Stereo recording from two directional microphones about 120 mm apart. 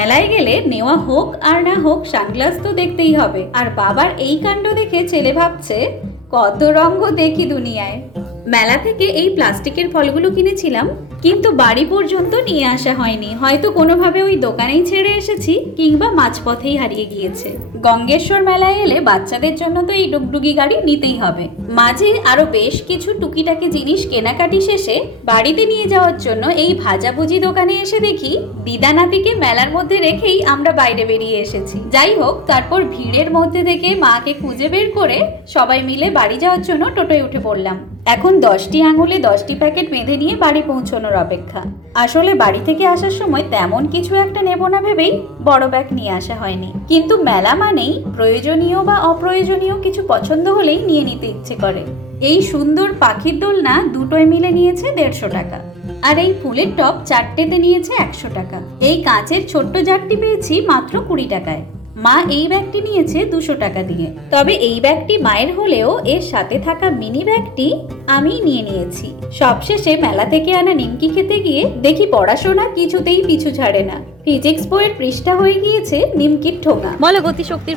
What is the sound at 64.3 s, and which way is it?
A woman's voice, 60° left (ahead or behind).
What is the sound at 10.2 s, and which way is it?
A woman's voice, 90° left.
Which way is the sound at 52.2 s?
25° left (ahead or behind).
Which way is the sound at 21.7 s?
50° left (ahead or behind).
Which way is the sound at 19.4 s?
45° left (ahead or behind).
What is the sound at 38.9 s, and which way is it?
A woman's voice, 35° left (ahead or behind).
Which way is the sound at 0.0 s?
75° left (ahead or behind).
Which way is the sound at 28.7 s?
50° left (ahead or behind).